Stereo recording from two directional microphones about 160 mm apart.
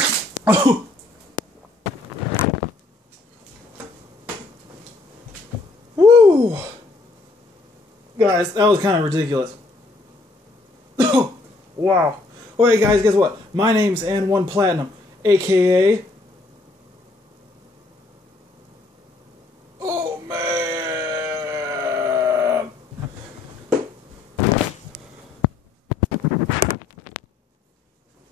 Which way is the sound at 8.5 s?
25° right (ahead or behind).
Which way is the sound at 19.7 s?
20° right (ahead or behind).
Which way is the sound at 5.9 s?
20° right (ahead or behind).